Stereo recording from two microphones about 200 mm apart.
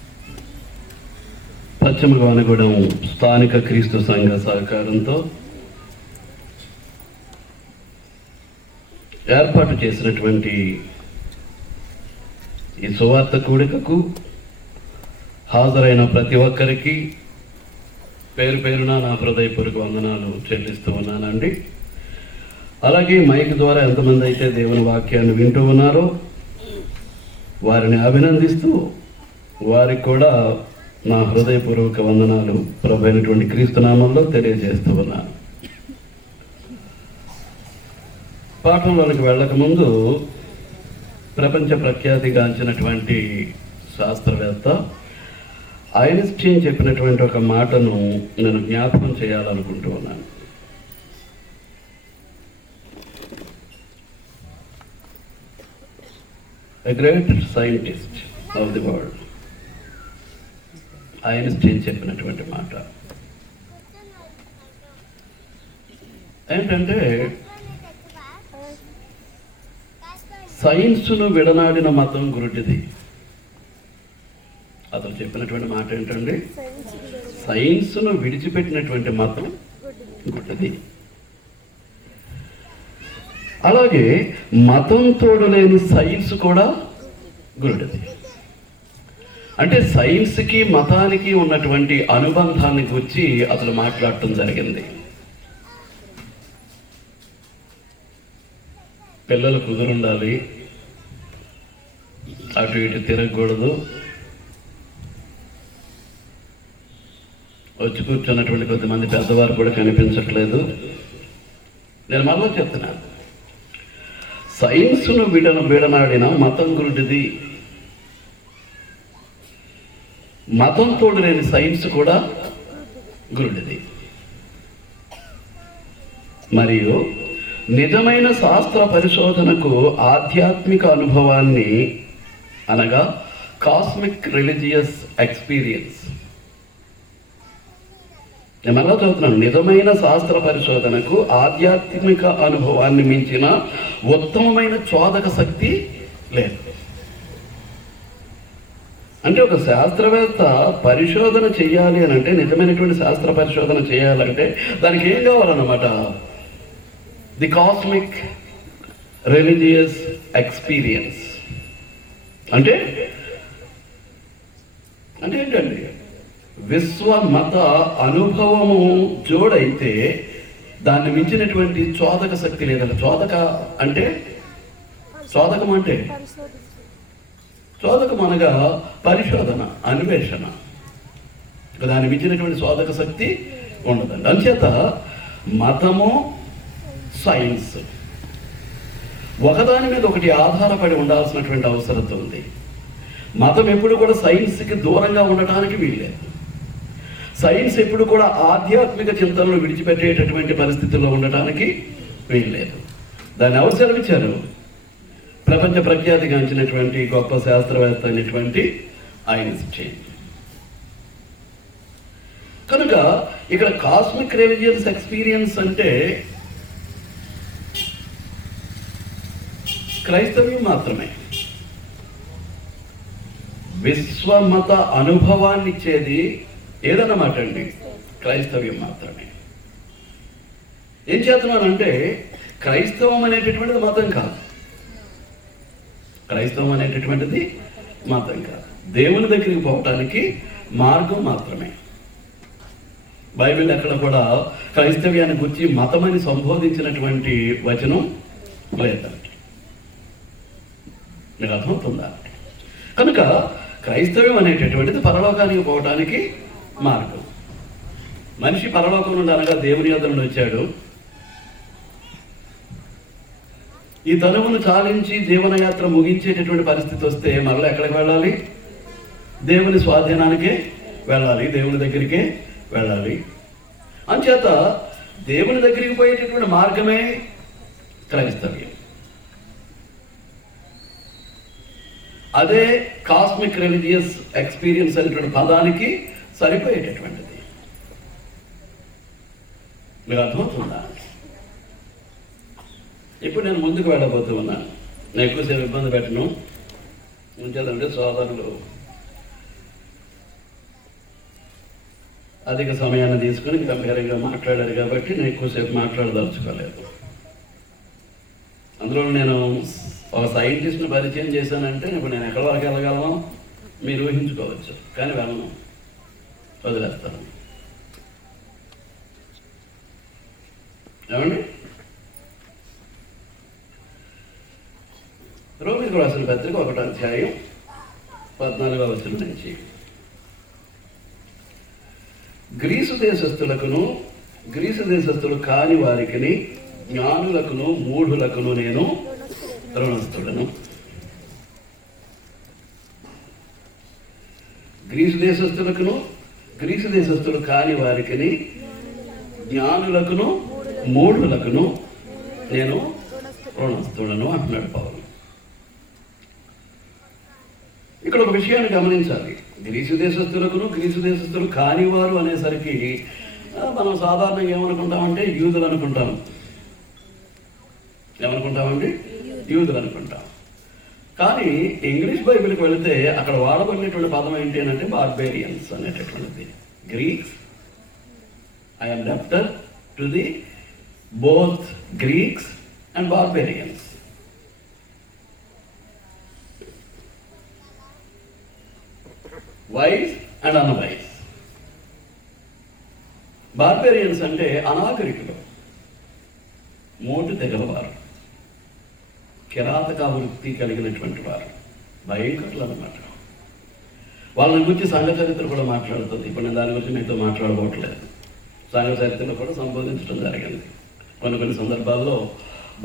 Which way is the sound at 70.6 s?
50° left (ahead or behind).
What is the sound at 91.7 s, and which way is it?
A man's voice, 50° left (ahead or behind).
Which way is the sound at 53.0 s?
30° left (ahead or behind).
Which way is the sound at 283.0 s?
50° left (ahead or behind).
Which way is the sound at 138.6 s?
50° left (ahead or behind).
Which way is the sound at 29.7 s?
50° left (ahead or behind).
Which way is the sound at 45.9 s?
50° left (ahead or behind).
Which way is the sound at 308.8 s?
50° left (ahead or behind).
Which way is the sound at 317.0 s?
50° left (ahead or behind).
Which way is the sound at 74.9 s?
55° left (ahead or behind).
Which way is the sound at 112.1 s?
50° left (ahead or behind).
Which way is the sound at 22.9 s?
50° left (ahead or behind).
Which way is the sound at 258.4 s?
50° left (ahead or behind).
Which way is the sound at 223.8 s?
50° left (ahead or behind).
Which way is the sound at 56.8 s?
50° left (ahead or behind).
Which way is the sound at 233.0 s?
50° left (ahead or behind).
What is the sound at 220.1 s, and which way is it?
A man's voice, 50° left (ahead or behind).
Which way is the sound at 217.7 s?
55° left (ahead or behind).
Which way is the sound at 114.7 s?
50° left (ahead or behind).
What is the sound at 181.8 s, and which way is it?
A man's voice, 50° left (ahead or behind).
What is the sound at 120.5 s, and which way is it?
A man's voice, 50° left (ahead or behind).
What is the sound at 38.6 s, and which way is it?
A man's voice, 50° left (ahead or behind).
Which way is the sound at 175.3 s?
50° left (ahead or behind).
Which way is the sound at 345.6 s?
50° left (ahead or behind).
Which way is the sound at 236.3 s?
50° left (ahead or behind).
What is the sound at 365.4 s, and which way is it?
A man's voice, 50° left (ahead or behind).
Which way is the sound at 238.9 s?
50° left (ahead or behind).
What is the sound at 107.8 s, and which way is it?
A man's voice, 50° left (ahead or behind).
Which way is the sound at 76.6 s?
20° right (ahead or behind).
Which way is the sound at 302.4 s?
50° left (ahead or behind).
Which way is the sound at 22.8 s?
50° left (ahead or behind).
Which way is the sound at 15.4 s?
50° left (ahead or behind).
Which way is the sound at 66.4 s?
50° left (ahead or behind).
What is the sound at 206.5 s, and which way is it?
A man's voice, 50° left (ahead or behind).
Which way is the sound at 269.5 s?
50° left (ahead or behind).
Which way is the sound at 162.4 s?
50° left (ahead or behind).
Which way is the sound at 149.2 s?
50° left (ahead or behind).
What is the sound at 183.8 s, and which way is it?
A man's voice, 50° left (ahead or behind).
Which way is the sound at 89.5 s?
50° left (ahead or behind).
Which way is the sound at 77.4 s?
50° left (ahead or behind).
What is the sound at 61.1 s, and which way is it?
Speech, 50° left (ahead or behind).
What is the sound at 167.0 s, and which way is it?
A man's voice, 50° left (ahead or behind).